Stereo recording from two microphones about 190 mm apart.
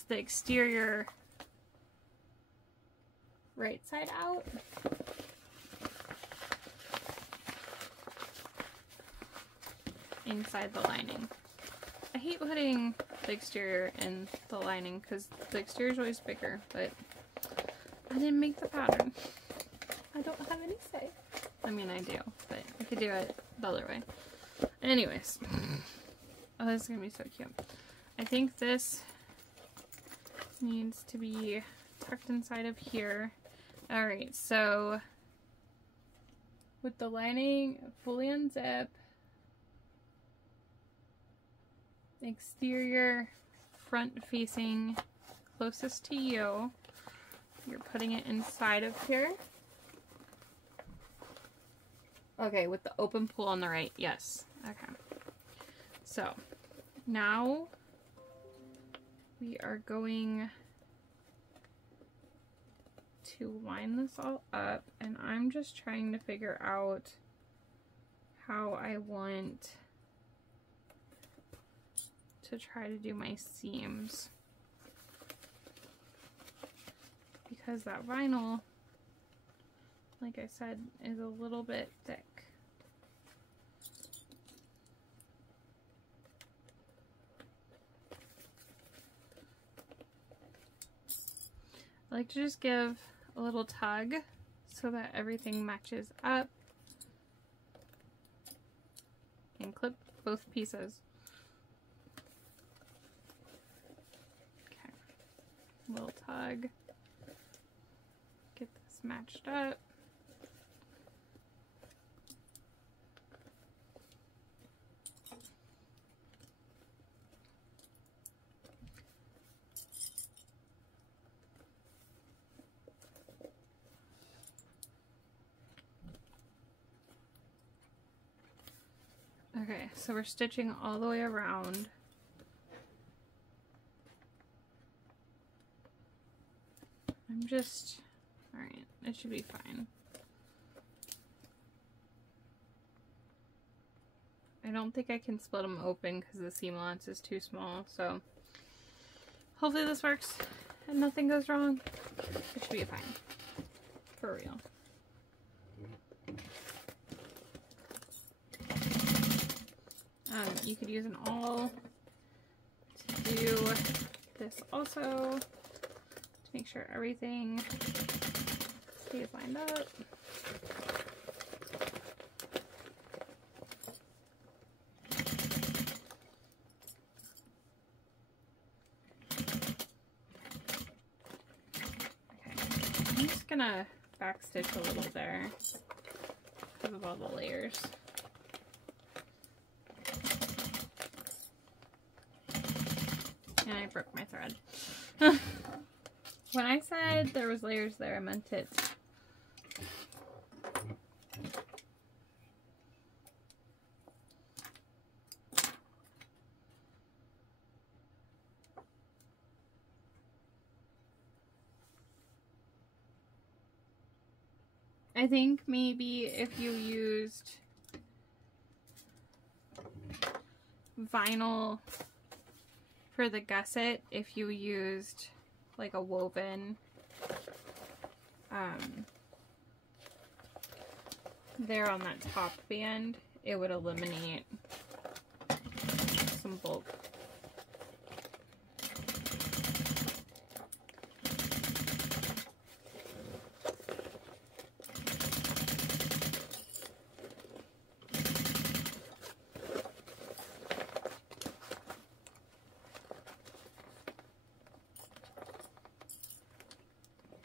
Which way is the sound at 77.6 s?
Centre (ahead or behind).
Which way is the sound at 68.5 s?
Centre (ahead or behind).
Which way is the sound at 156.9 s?
Centre (ahead or behind).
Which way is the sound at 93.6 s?
Centre (ahead or behind).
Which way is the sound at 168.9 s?
Centre (ahead or behind).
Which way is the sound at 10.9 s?
Centre (ahead or behind).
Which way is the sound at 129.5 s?
Centre (ahead or behind).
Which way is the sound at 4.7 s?
5° right (ahead or behind).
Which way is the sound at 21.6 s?
10° left (ahead or behind).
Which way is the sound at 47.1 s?
5° right (ahead or behind).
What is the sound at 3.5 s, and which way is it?
A woman's voice, 15° left (ahead or behind).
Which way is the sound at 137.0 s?
Centre (ahead or behind).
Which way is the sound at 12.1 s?
Centre (ahead or behind).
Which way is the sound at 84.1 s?
5° left (ahead or behind).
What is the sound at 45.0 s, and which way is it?
Music, 15° right (ahead or behind).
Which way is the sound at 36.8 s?
20° left (ahead or behind).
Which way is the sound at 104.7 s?
5° right (ahead or behind).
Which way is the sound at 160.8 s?
5° left (ahead or behind).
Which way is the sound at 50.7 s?
15° right (ahead or behind).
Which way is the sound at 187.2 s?
Centre (ahead or behind).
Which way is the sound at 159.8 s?
10° left (ahead or behind).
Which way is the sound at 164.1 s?
5° left (ahead or behind).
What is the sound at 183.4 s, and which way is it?
Typewriter, 5° left (ahead or behind).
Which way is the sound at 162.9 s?
5° left (ahead or behind).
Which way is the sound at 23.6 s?
Centre (ahead or behind).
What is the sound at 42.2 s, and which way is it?
A woman's voice, 15° left (ahead or behind).